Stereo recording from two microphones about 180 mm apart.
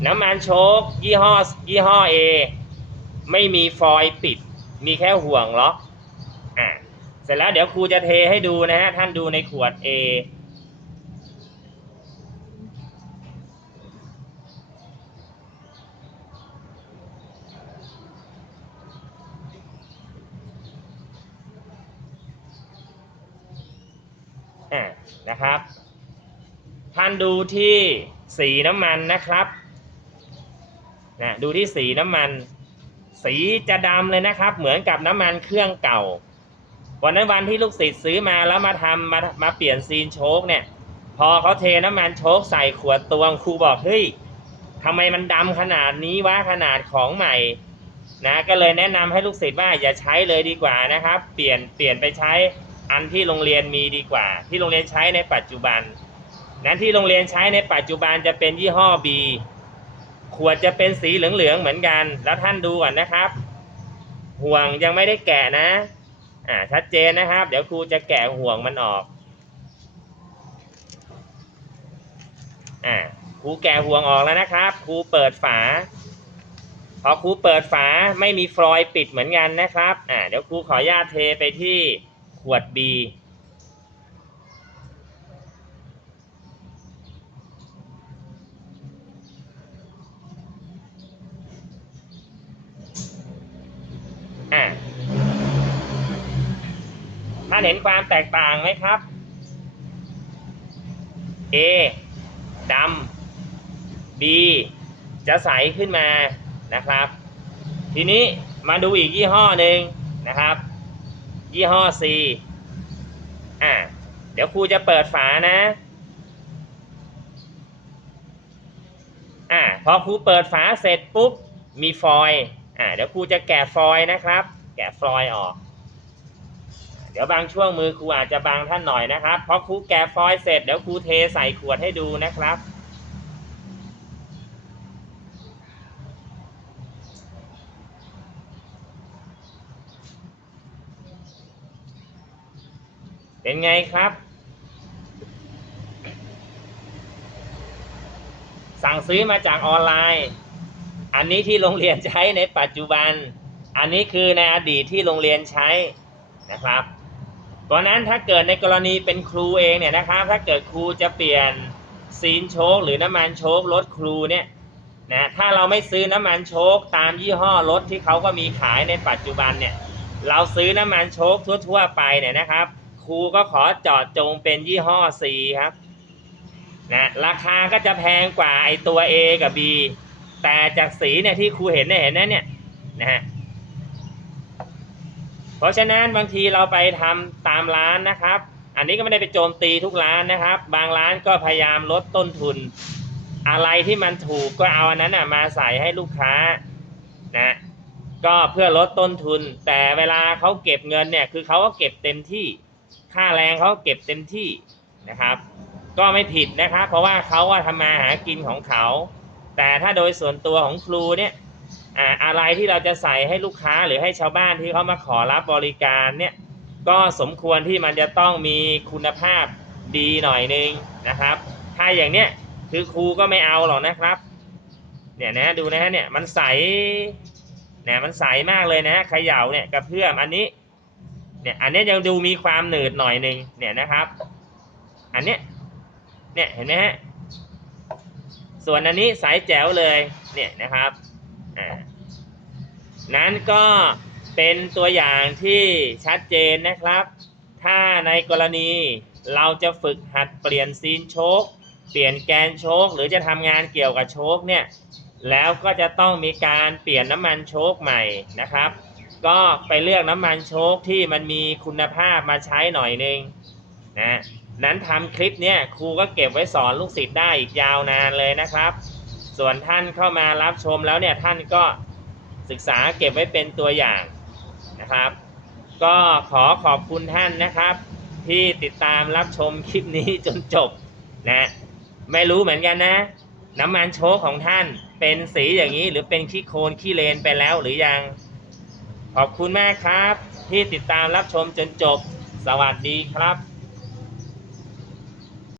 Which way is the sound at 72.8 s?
40° right (ahead or behind).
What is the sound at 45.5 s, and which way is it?
A man's voice, 40° right (ahead or behind).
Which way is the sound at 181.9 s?
45° right (ahead or behind).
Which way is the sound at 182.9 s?
45° right (ahead or behind).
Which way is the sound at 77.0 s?
40° right (ahead or behind).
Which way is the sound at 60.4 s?
40° right (ahead or behind).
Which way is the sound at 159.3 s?
35° right (ahead or behind).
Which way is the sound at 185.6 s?
40° right (ahead or behind).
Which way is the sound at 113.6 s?
40° right (ahead or behind).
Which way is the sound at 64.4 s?
45° right (ahead or behind).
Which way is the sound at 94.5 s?
40° right (ahead or behind).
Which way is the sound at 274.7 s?
40° right (ahead or behind).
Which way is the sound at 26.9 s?
30° right (ahead or behind).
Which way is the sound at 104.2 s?
40° right (ahead or behind).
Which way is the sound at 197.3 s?
40° right (ahead or behind).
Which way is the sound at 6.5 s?
35° right (ahead or behind).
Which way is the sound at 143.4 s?
40° right (ahead or behind).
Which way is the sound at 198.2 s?
40° right (ahead or behind).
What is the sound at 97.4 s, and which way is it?
Speech, 35° right (ahead or behind).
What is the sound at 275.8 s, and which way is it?
A man's voice, 40° right (ahead or behind).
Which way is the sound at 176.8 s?
35° right (ahead or behind).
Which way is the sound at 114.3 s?
40° right (ahead or behind).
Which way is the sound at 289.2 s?
45° right (ahead or behind).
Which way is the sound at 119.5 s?
40° right (ahead or behind).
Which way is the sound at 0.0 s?
35° right (ahead or behind).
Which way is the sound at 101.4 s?
45° right (ahead or behind).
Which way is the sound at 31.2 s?
40° right (ahead or behind).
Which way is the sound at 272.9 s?
40° right (ahead or behind).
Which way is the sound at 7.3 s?
40° right (ahead or behind).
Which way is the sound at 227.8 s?
45° right (ahead or behind).